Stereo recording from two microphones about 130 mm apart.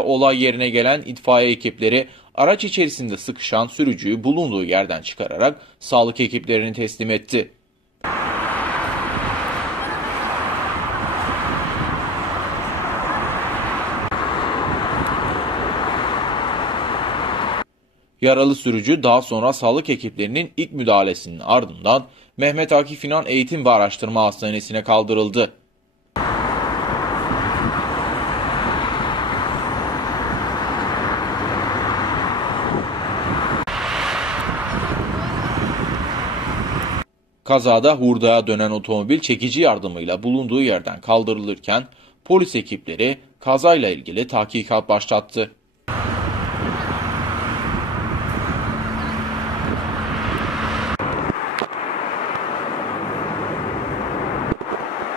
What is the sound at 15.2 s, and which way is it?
Vehicle, 35° left (ahead or behind).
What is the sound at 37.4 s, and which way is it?
A man's voice, 45° right (ahead or behind).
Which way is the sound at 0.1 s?
45° right (ahead or behind).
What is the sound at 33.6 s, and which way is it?
Vehicle, 5° right (ahead or behind).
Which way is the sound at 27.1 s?
35° left (ahead or behind).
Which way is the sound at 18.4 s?
40° right (ahead or behind).